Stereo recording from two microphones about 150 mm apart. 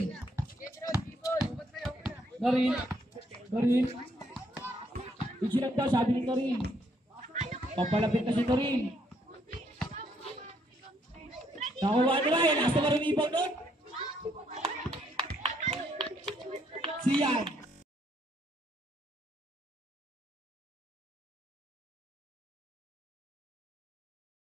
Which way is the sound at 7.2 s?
50° right (ahead or behind).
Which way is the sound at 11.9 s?
35° right (ahead or behind).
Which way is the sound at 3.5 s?
20° right (ahead or behind).